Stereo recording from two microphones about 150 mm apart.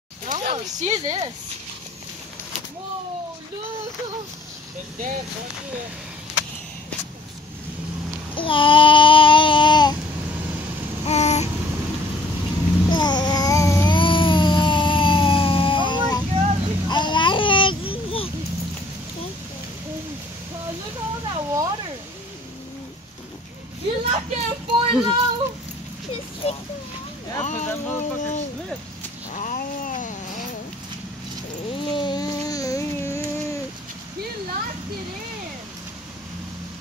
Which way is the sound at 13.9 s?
35° left (ahead or behind).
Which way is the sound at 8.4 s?
35° left (ahead or behind).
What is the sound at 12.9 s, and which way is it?
Babbling, 30° left (ahead or behind).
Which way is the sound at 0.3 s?
60° right (ahead or behind).